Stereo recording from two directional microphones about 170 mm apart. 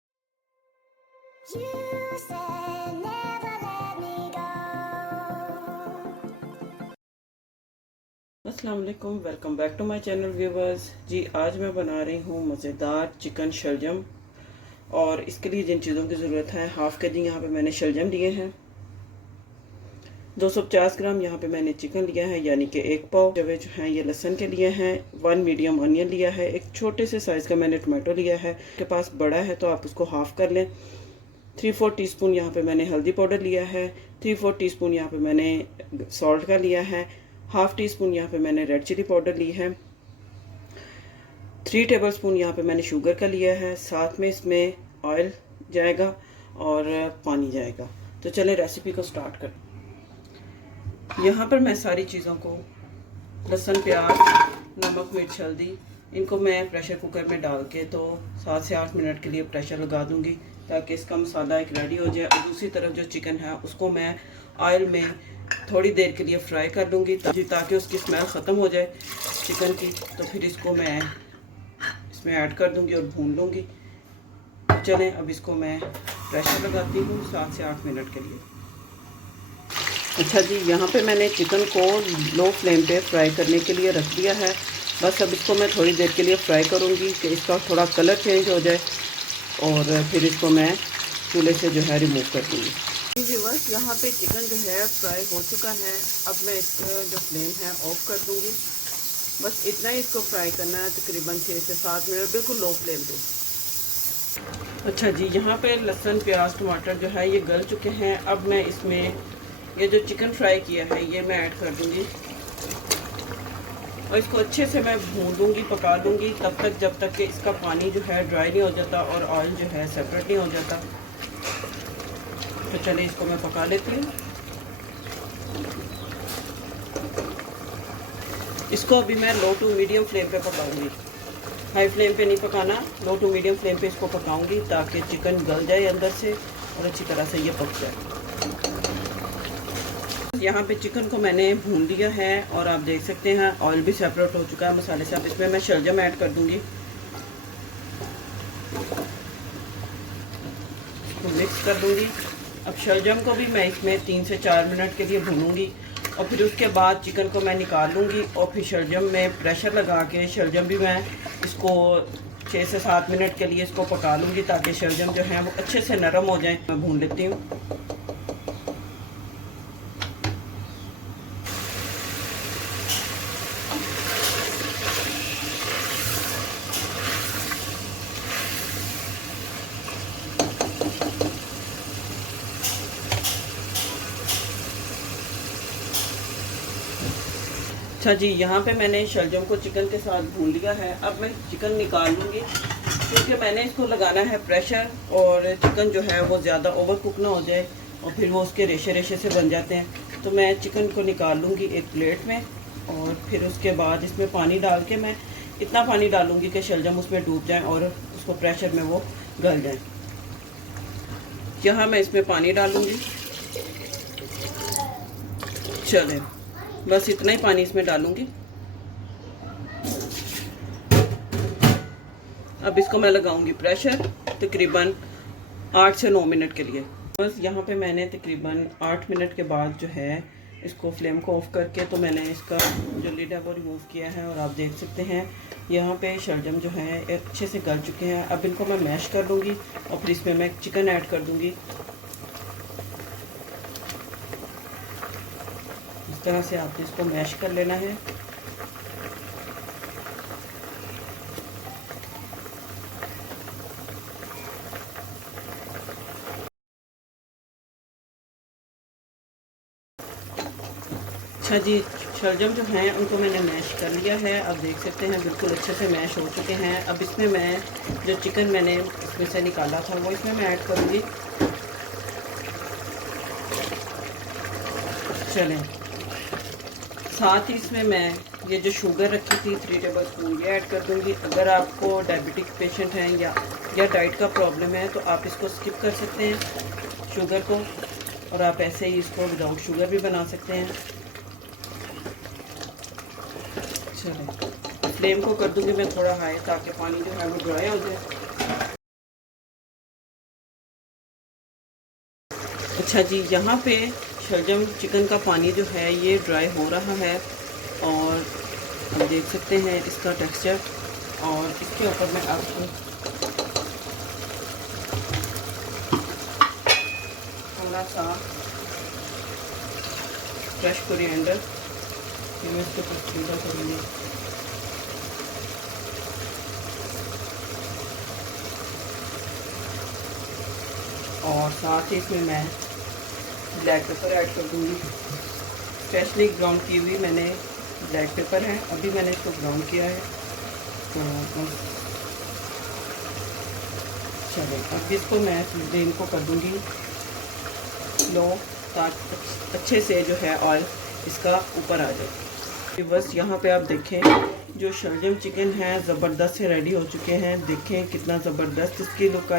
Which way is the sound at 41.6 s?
50° left (ahead or behind).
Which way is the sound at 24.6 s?
50° left (ahead or behind).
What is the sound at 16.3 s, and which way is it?
Speech, 55° left (ahead or behind).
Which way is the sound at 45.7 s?
55° left (ahead or behind).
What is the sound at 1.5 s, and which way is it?
Music, centre (ahead or behind).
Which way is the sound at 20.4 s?
45° left (ahead or behind).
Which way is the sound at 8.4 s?
30° left (ahead or behind).